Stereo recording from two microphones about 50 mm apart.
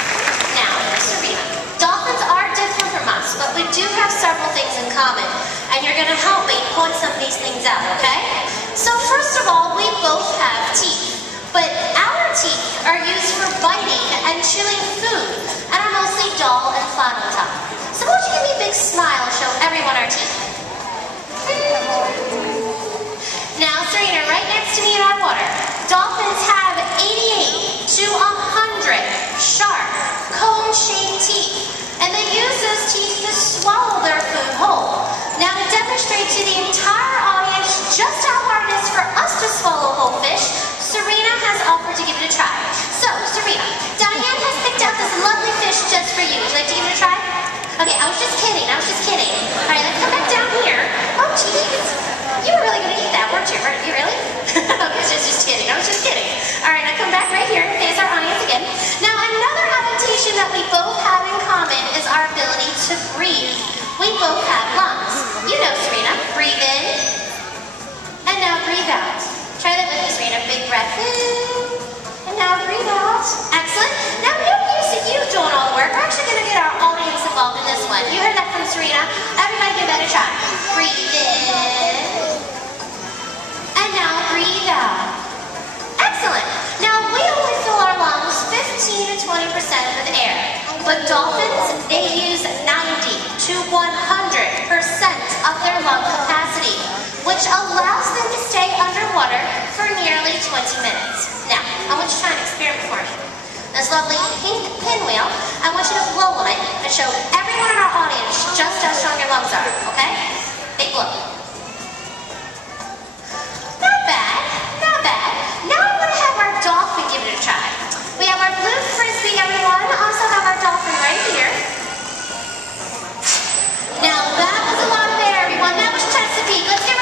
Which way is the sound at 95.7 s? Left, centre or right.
Centre.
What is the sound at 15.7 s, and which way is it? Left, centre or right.
A woman's voice, left.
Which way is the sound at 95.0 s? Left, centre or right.
Left.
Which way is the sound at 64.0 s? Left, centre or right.
Left.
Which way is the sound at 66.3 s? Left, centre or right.
Centre.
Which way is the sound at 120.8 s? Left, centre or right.
Centre.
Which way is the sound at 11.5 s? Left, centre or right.
Left.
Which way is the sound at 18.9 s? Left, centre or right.
Left.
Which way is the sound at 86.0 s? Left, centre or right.
Centre.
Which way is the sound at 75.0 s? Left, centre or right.
Left.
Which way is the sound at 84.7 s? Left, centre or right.
Centre.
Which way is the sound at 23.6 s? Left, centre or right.
Left.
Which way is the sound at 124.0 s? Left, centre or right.
Left.